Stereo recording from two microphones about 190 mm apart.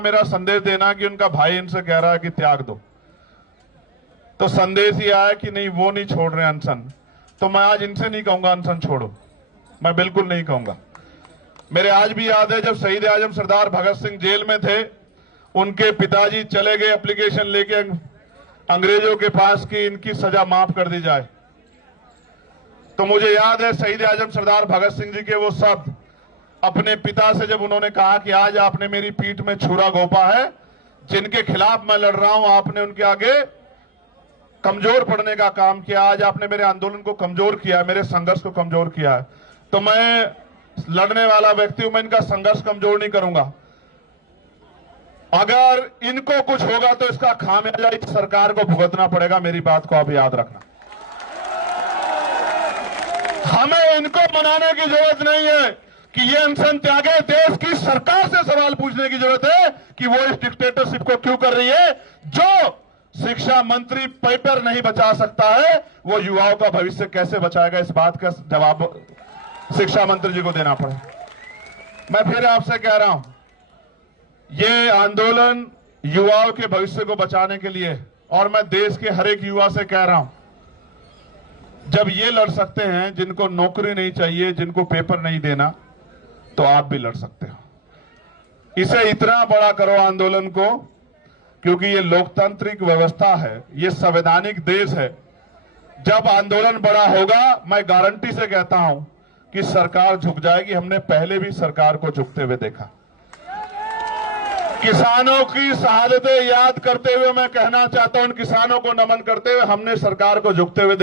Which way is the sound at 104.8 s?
55° right (ahead or behind).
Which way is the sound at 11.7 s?
55° right (ahead or behind).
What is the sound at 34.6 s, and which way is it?
A man's voice, 55° right (ahead or behind).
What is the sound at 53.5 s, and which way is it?
A man's voice, 55° right (ahead or behind).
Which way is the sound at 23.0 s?
55° right (ahead or behind).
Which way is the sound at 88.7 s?
55° right (ahead or behind).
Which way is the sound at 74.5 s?
55° right (ahead or behind).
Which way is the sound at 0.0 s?
55° right (ahead or behind).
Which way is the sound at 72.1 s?
55° right (ahead or behind).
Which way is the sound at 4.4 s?
55° right (ahead or behind).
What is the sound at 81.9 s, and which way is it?
A man's voice, 60° right (ahead or behind).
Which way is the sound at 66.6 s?
55° right (ahead or behind).